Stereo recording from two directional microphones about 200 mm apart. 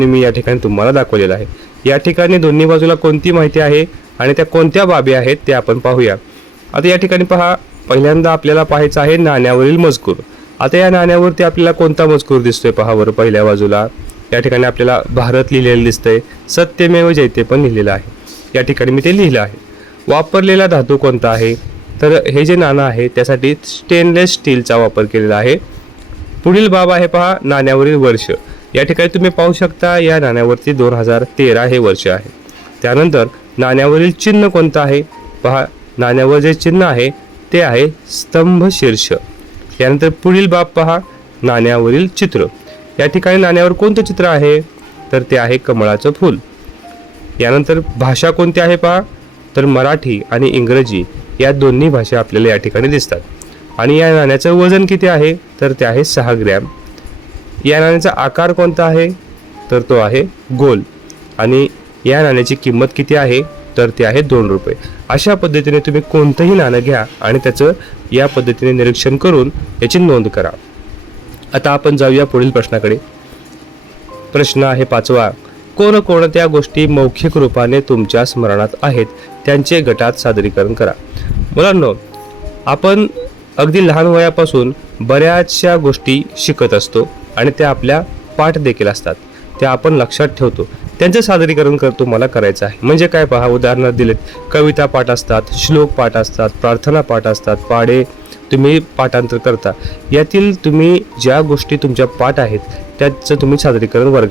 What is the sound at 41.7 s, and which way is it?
Speech, 5° right (ahead or behind).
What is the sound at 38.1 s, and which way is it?
Speech, 20° left (ahead or behind).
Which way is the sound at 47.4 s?
5° right (ahead or behind).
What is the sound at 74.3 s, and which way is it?
A man's voice, 5° right (ahead or behind).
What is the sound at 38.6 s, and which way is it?
A man's voice, 5° right (ahead or behind).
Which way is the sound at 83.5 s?
Centre (ahead or behind).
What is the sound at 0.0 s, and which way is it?
A man's voice, 10° right (ahead or behind).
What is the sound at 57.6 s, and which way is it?
A man's voice, 5° right (ahead or behind).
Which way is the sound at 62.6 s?
5° right (ahead or behind).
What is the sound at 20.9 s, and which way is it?
A man's voice, 10° right (ahead or behind).